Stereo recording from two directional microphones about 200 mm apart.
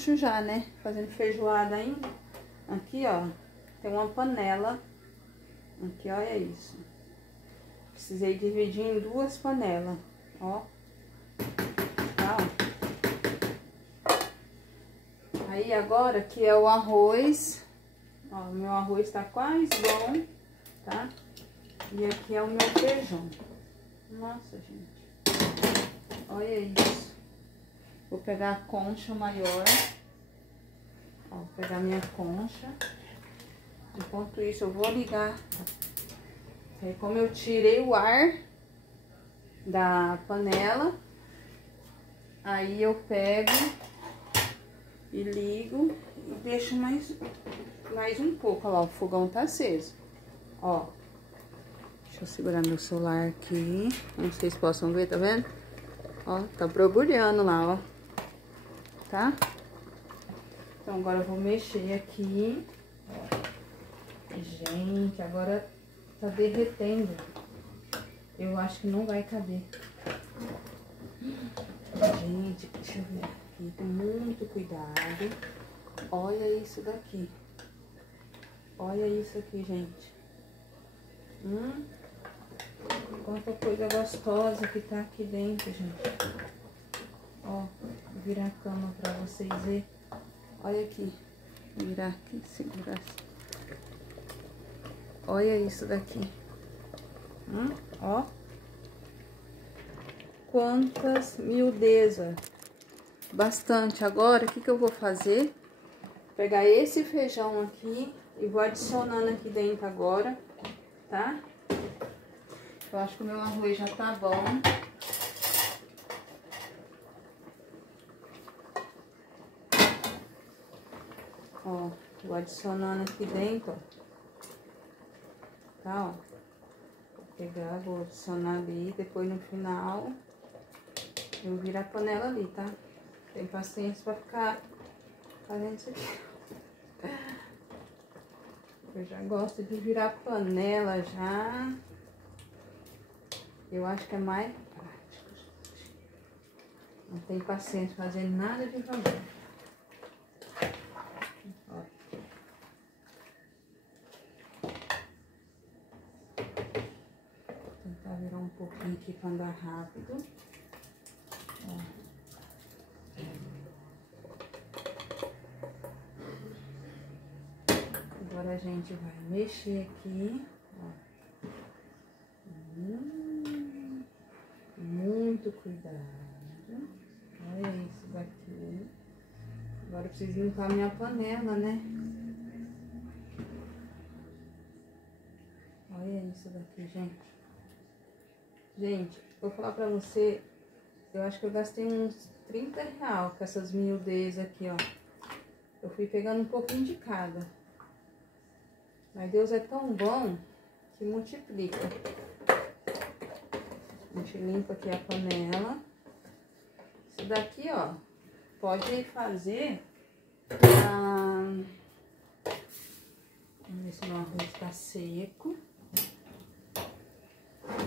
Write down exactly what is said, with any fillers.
Já, né? Fazendo feijoada ainda. Aqui, ó, tem uma panela. Aqui, olha isso. Precisei dividir em duas panelas, ó. Tá, ó. Aí, agora, aqui é o arroz. Ó, o meu arroz tá quase bom, tá? E aqui é o meu feijão. Nossa, gente. Olha isso. Vou pegar a concha maior. Ó, vou pegar minha concha. Enquanto isso, eu vou ligar. Aí, como eu tirei o ar da panela, aí eu pego e ligo e deixo mais, mais um pouco. Olha lá, o fogão tá aceso. Ó, deixa eu segurar meu celular aqui. Não sei se possam ver, tá vendo? Ó, tá borbulhando lá, ó. Tá? Então, agora eu vou mexer aqui. Gente, agora tá derretendo. Eu acho que não vai caber. Gente, deixa eu ver aqui. Tem muito cuidado. Olha isso daqui. Olha isso aqui, gente. Hum? Quanta coisa gostosa que tá aqui dentro, gente. Ó, vou virar a cama pra vocês verem. Olha aqui. Vou virar aqui, segurar assim. Olha isso daqui. Hum, ó. Quantas miudezas. Bastante. Agora, o que que eu vou fazer? Vou pegar esse feijão aqui e vou adicionando aqui dentro agora, tá? Eu acho que o meu arroz já tá bom. Ó, vou adicionando aqui dentro, ó. Tá, ó. Vou pegar, vou adicionar ali, depois no final eu viro a panela ali, tá? Tem paciência pra ficar fazendo isso aqui. Eu já gosto de virar a panela já. Eu acho que é mais prático. Não tem paciência fazer nada devagar. Virar um pouquinho aqui pra andar rápido. Ó. Agora a gente vai mexer aqui. Ó. Hum, muito cuidado. Olha isso daqui. Agora eu preciso limpar minha panela, né? Olha isso daqui, gente. Gente, vou falar pra você, eu acho que eu gastei uns trinta reais com essas miudezas aqui, ó. Eu fui pegando um pouquinho de cada. Mas Deus é tão bom que multiplica. A gente limpa aqui a panela. Isso daqui, ó, pode fazer pra... Vamos ver se o arroz tá seco.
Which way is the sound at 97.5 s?
20° left (ahead or behind).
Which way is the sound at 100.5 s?
15° left (ahead or behind).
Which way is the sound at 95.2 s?
20° left (ahead or behind).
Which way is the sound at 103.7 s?
20° left (ahead or behind).